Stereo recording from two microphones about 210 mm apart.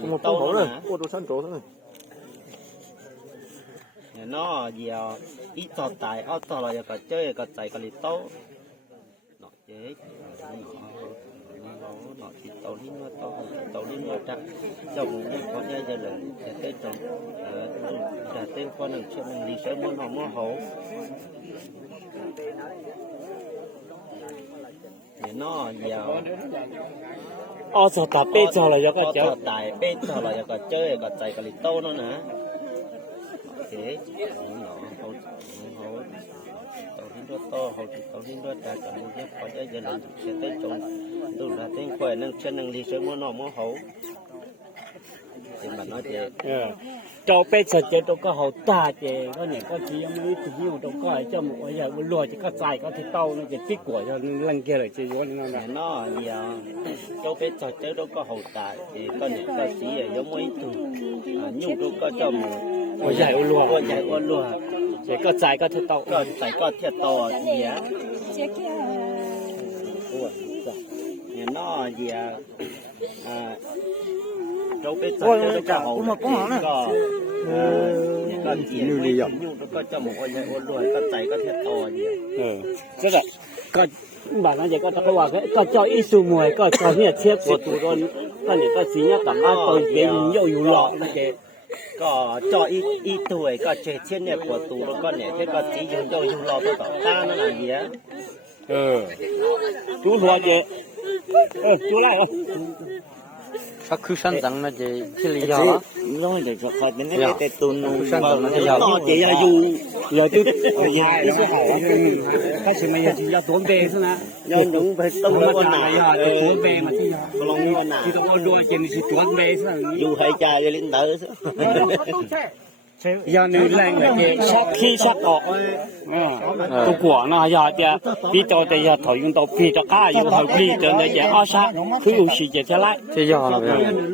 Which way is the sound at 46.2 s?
40° right (ahead or behind).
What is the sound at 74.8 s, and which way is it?
Speech, 10° right (ahead or behind).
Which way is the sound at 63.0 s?
40° right (ahead or behind).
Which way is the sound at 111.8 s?
50° right (ahead or behind).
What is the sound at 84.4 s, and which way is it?
Speech, 35° right (ahead or behind).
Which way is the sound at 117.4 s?
35° right (ahead or behind).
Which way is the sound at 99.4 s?
45° right (ahead or behind).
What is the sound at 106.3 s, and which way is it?
Speech, 30° right (ahead or behind).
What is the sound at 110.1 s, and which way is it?
Speech, 30° right (ahead or behind).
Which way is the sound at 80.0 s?
40° right (ahead or behind).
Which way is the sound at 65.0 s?
45° right (ahead or behind).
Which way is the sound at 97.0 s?
15° right (ahead or behind).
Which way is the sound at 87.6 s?
5° right (ahead or behind).